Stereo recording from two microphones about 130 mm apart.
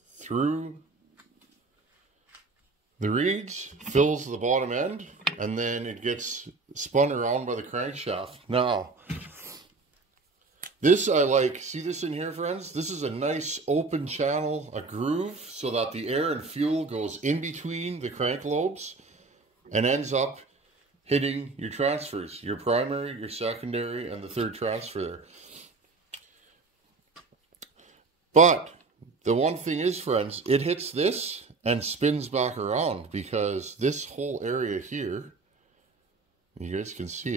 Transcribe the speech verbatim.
through the reeds, fills the bottom end, and then it gets spun around by the crankshaft. Now, this I like, see this in here, friends? This is a nice open channel, a groove, so that the air and fuel goes in between the crank lobes and ends up hitting your transfers, your primary, your secondary, and the third transfer there. But the one thing is, friends, it hits this and spins back around, because this whole area here, you guys can see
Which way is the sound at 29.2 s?
65° right (ahead or behind).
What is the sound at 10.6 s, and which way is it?
Speech, 75° right (ahead or behind).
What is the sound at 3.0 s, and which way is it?
Speech, 70° right (ahead or behind).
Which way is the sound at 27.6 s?
65° right (ahead or behind).